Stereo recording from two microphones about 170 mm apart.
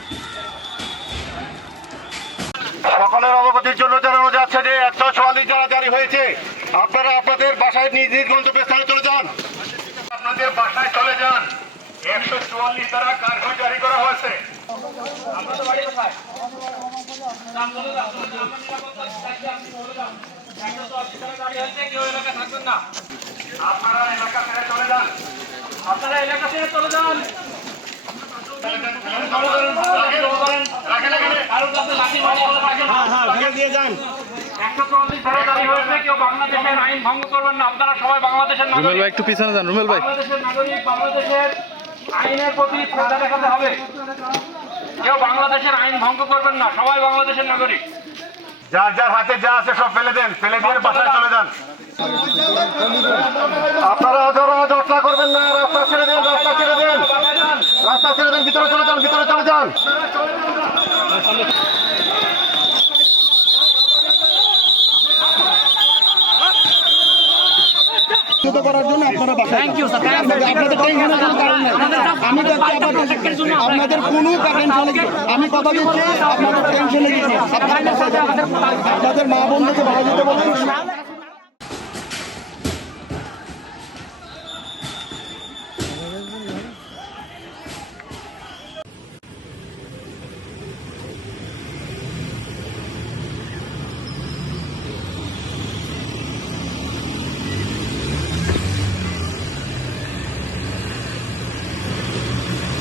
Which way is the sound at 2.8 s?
30° right (ahead or behind).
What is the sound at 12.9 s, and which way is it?
Speech, 15° left (ahead or behind).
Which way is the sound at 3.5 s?
15° right (ahead or behind).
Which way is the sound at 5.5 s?
55° left (ahead or behind).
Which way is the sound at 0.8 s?
Centre (ahead or behind).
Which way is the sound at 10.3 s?
5° left (ahead or behind).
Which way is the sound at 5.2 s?
25° left (ahead or behind).